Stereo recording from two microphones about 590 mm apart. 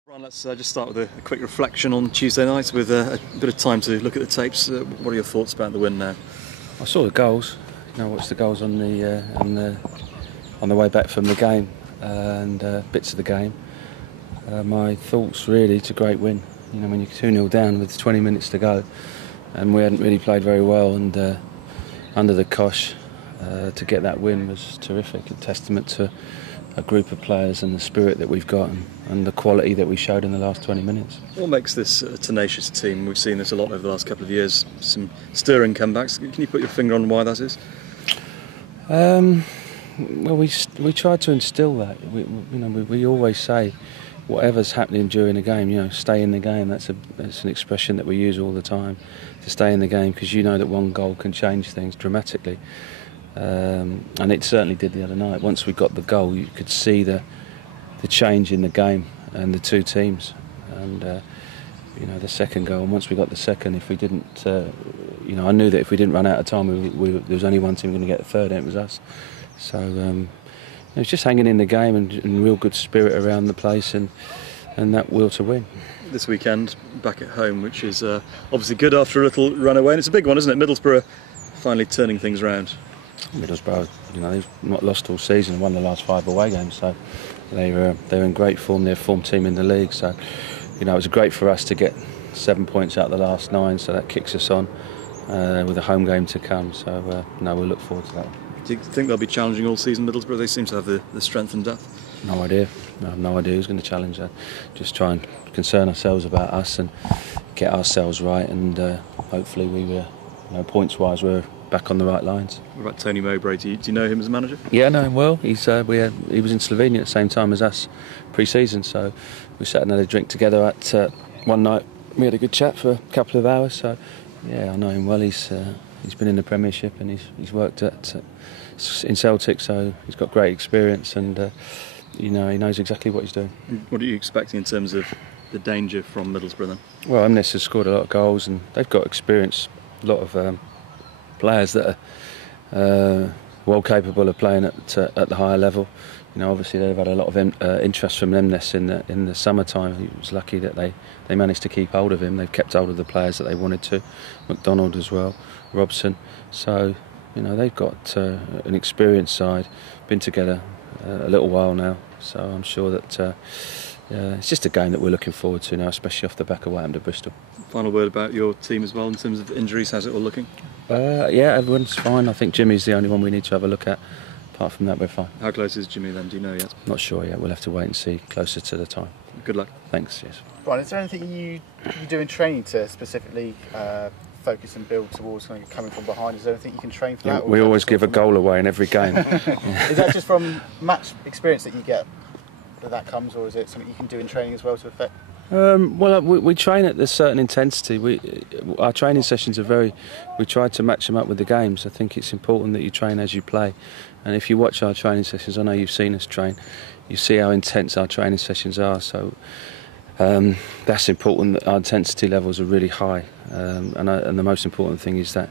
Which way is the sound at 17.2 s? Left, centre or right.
Right.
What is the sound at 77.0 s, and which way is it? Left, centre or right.
Speech, right.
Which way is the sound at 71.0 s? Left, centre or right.
Right.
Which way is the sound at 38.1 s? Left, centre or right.
Right.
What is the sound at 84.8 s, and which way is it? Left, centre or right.
Speech, right.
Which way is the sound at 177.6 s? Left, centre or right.
Right.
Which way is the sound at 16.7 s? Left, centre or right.
Right.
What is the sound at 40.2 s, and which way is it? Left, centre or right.
Speech, right.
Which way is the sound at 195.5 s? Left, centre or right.
Right.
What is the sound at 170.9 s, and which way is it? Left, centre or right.
Speech, right.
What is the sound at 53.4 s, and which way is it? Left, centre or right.
Speech, right.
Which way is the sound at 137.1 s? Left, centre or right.
Right.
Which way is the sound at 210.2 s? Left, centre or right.
Right.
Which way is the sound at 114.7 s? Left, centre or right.
Right.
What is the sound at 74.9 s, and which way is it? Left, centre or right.
Speech, right.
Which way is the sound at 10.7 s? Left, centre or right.
Right.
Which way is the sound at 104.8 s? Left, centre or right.
Right.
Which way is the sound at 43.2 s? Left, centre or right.
Right.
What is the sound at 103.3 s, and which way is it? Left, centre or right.
Speech, right.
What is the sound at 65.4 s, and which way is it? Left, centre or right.
Speech, right.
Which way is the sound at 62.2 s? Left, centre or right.
Right.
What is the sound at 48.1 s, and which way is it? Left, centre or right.
Speech, right.